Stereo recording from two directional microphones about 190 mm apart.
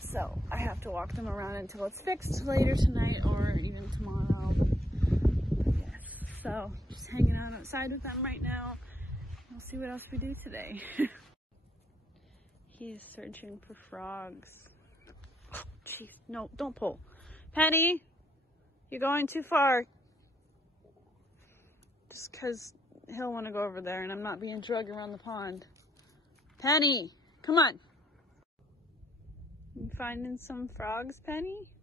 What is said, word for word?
So I have to walk them around until it's fixed later tonight or even tomorrow. But yes, so just hanging out outside with them right now. We'll see what else we do today. He's searching for frogs. Oh, jeez, no, don't pull. Penny, you're going too far. Just because he'll want to go over there and I'm not being dragged around the pond. Penny, come on. You finding some frogs, Penny?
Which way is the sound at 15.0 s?
10° left (ahead or behind).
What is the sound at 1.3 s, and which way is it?
Speech, 15° right (ahead or behind).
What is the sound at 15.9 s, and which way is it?
A woman's voice, 10° left (ahead or behind).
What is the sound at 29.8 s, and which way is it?
A woman's voice, 10° left (ahead or behind).